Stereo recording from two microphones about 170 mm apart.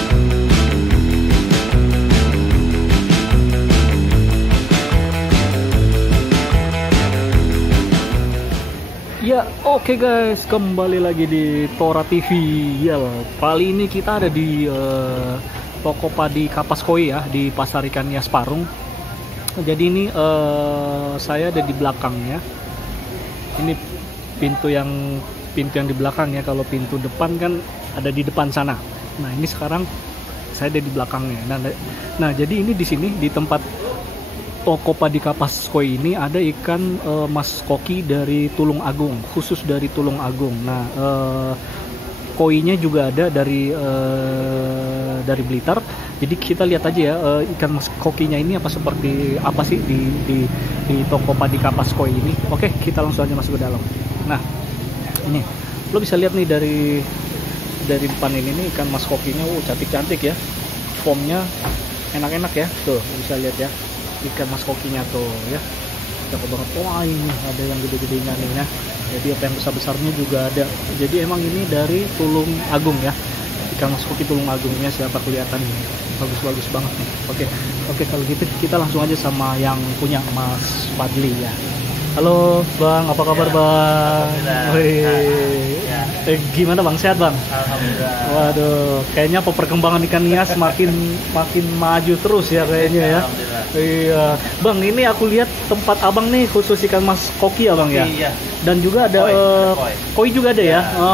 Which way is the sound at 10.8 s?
10° right (ahead or behind).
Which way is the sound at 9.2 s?
5° left (ahead or behind).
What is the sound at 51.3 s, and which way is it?
Speech, 10° left (ahead or behind).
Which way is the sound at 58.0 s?
Centre (ahead or behind).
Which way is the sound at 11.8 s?
5° left (ahead or behind).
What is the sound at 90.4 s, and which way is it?
Speech, 15° left (ahead or behind).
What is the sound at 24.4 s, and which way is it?
Speech, centre (ahead or behind).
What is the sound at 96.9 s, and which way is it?
Speech, 15° left (ahead or behind).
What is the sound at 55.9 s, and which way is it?
Speech, centre (ahead or behind).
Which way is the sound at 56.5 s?
15° left (ahead or behind).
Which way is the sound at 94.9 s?
5° left (ahead or behind).